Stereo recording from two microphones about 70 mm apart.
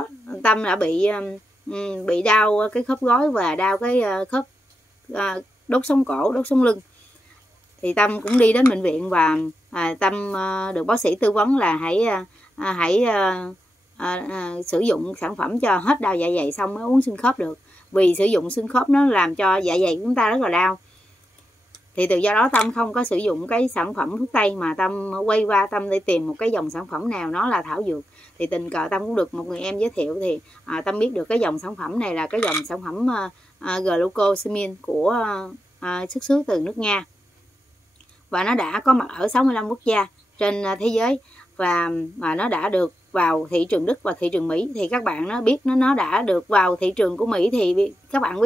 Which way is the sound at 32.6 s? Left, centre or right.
Centre.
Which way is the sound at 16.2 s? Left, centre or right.
Left.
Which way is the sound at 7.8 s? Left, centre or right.
Centre.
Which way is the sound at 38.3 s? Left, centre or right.
Centre.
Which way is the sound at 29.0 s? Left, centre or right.
Centre.